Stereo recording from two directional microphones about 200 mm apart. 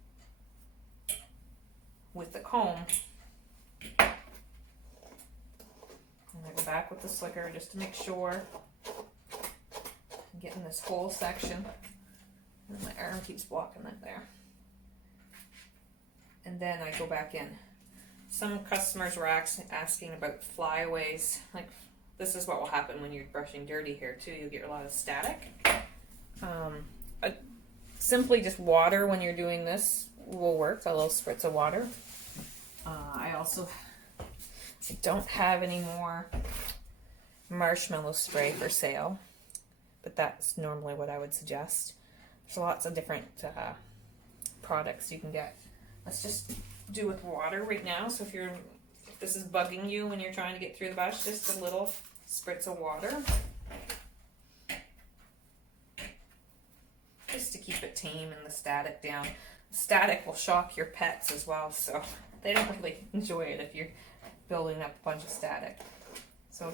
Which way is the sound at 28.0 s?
15° right (ahead or behind).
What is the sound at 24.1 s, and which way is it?
Speech, 10° right (ahead or behind).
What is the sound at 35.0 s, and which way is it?
Speech, 20° right (ahead or behind).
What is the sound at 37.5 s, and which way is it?
Speech, 15° right (ahead or behind).